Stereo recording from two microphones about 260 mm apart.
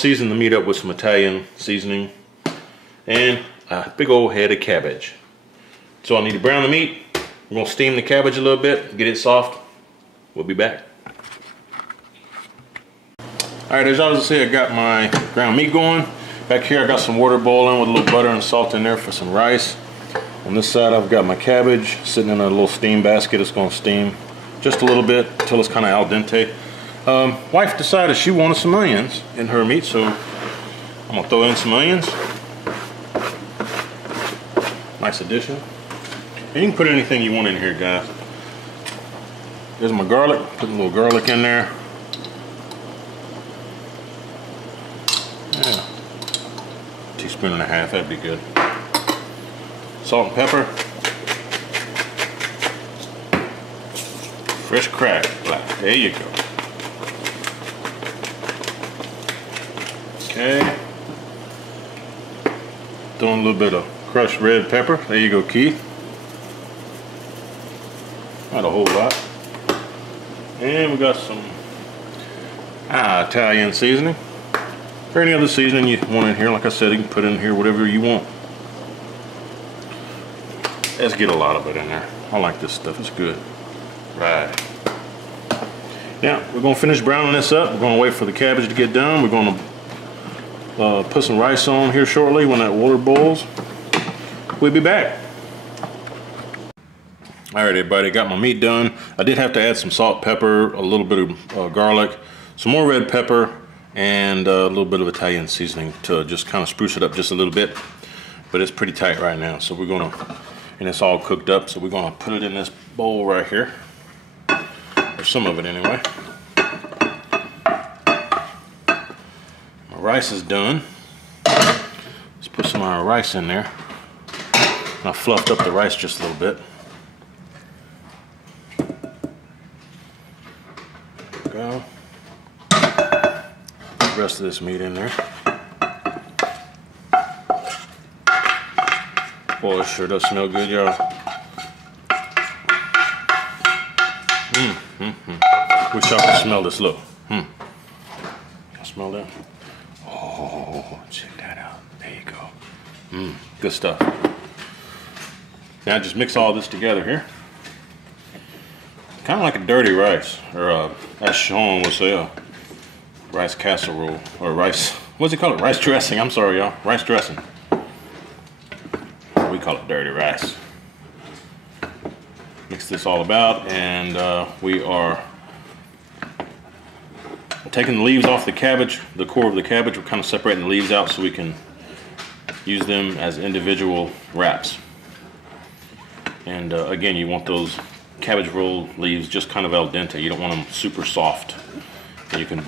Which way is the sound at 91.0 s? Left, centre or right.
Centre.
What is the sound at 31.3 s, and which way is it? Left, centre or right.
Drawer open or close, centre.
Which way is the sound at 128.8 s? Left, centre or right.
Centre.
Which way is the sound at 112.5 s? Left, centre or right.
Centre.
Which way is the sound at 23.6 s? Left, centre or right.
Centre.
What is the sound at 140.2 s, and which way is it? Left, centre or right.
Dishes, centre.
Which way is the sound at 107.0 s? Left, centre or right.
Centre.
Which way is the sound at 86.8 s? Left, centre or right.
Centre.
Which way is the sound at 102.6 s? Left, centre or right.
Centre.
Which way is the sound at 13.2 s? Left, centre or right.
Centre.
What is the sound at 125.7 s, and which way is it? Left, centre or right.
Speech, centre.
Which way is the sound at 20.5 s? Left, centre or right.
Centre.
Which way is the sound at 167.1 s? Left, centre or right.
Centre.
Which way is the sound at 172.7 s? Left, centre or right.
Centre.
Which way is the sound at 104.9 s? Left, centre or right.
Centre.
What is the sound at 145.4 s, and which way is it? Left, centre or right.
Speech, centre.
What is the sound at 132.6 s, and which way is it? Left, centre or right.
Music, centre.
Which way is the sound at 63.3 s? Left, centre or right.
Centre.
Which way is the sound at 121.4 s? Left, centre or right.
Centre.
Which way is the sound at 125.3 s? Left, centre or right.
Centre.